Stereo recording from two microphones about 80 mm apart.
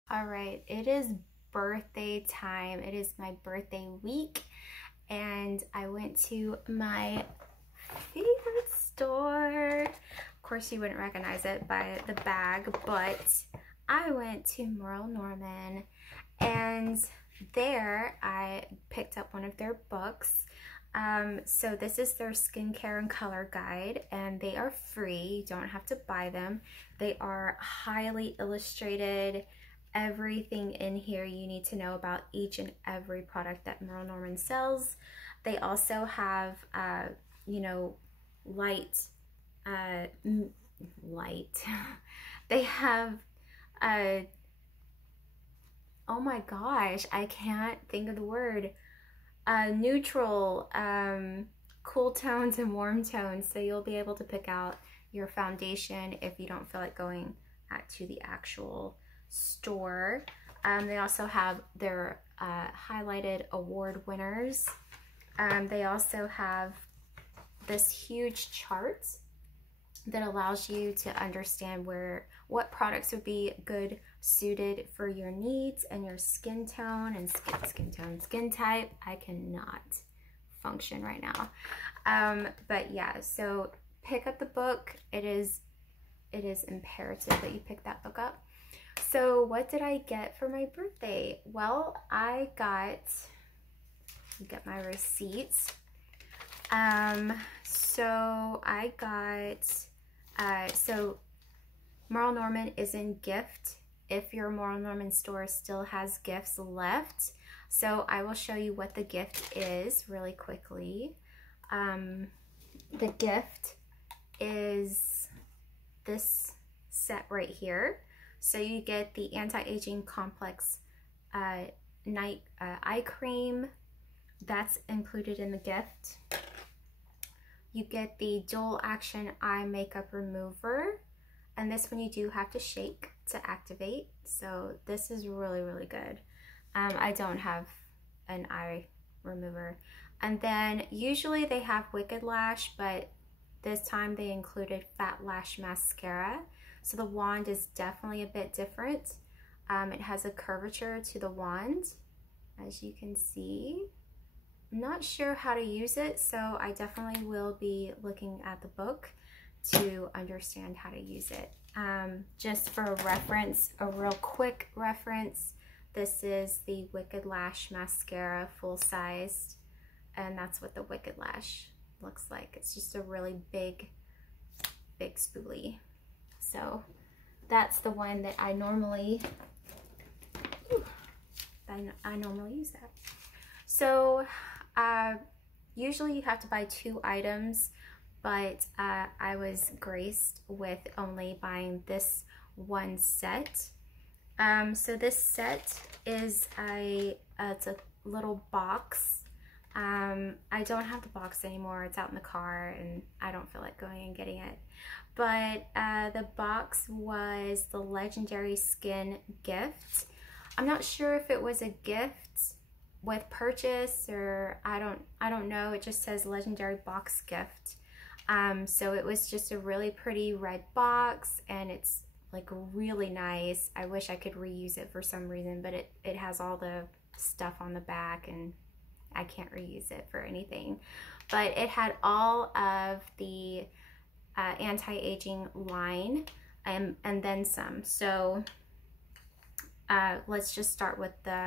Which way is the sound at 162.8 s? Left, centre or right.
Left.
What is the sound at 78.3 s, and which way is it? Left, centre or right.
Speech, centre.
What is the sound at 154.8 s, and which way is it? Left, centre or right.
Speech, centre.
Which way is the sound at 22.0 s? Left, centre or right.
Centre.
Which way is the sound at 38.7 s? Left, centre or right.
Left.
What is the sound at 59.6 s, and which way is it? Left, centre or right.
Speech, centre.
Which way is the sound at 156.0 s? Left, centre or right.
Centre.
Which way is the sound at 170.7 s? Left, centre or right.
Centre.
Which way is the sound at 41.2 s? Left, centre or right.
Centre.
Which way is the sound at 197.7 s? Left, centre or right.
Centre.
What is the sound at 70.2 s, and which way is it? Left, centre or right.
Speech, centre.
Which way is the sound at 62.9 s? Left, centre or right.
Centre.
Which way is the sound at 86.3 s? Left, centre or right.
Centre.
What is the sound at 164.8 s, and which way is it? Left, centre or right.
A woman's voice, centre.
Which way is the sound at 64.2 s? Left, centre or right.
Centre.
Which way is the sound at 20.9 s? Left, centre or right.
Centre.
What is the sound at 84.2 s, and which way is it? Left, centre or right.
Speech, centre.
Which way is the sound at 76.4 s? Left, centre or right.
Centre.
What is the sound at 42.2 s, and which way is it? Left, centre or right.
Speech, centre.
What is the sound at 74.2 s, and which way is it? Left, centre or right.
Speech, centre.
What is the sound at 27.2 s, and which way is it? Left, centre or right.
Speech, centre.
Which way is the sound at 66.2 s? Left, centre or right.
Centre.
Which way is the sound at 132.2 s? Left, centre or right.
Centre.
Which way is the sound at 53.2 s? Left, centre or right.
Centre.